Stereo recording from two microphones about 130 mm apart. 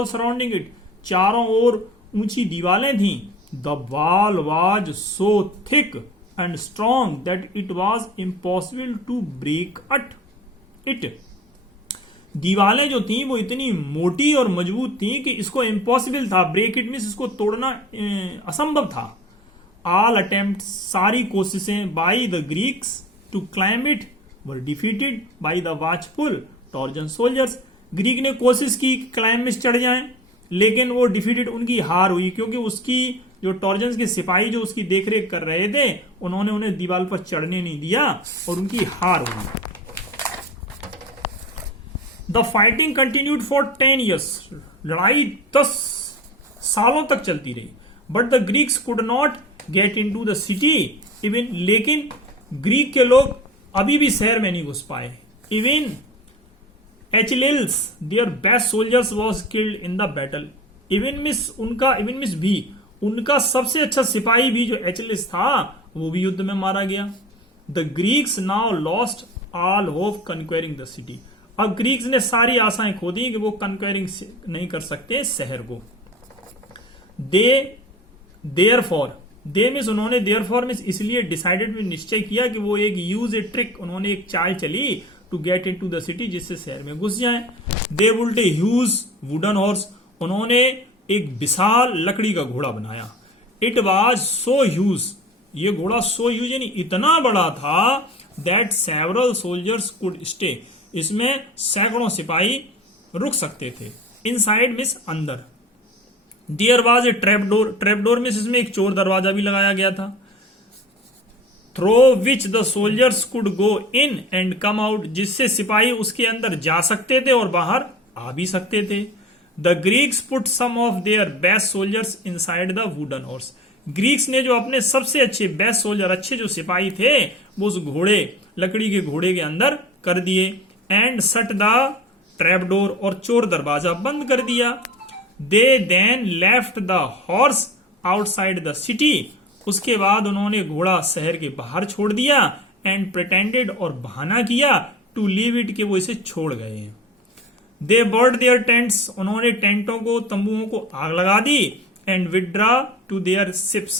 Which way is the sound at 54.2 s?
35° left (ahead or behind).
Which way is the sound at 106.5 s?
55° left (ahead or behind).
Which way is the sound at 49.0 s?
30° left (ahead or behind).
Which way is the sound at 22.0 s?
35° left (ahead or behind).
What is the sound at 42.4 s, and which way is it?
A man's voice, 35° left (ahead or behind).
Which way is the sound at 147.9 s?
50° left (ahead or behind).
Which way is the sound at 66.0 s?
40° left (ahead or behind).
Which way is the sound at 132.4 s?
50° left (ahead or behind).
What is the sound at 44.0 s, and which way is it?
Speech, 40° left (ahead or behind).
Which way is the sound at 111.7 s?
60° left (ahead or behind).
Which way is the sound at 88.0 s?
50° left (ahead or behind).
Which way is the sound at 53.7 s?
45° left (ahead or behind).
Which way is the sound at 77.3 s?
45° left (ahead or behind).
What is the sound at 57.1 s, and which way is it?
Speech, 45° left (ahead or behind).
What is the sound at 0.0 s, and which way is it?
Speech, 35° left (ahead or behind).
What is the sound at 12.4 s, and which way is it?
Speech, 40° left (ahead or behind).